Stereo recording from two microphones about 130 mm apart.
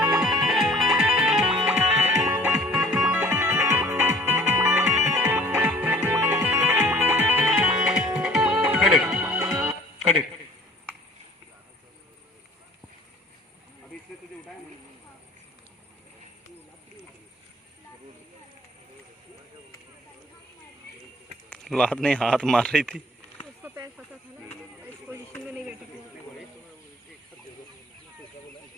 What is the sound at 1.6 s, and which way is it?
Music, 15° right (ahead or behind).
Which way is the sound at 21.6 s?
5° left (ahead or behind).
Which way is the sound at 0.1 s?
5° right (ahead or behind).